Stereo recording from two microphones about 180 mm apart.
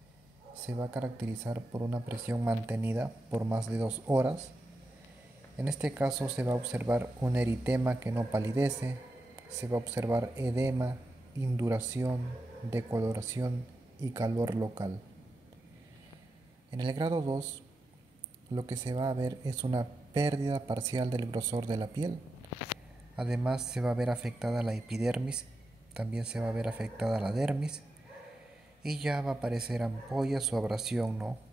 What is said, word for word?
se va a caracterizar por una presión mantenida por más de dos horas. En este caso se va a observar un eritema que no palidece, se va a observar edema, induración, decoloración y calor local. En el grado dos, lo que se va a ver es una pérdida parcial del grosor de la piel. Además se va a ver afectada la epidermis, también se va a ver afectada la dermis y ya va a aparecer ampollas o abrasión, ¿no?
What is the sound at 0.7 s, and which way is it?
Speech, 10° right (ahead or behind).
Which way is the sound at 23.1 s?
5° right (ahead or behind).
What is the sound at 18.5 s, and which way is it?
Speech, 20° right (ahead or behind).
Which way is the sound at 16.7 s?
25° right (ahead or behind).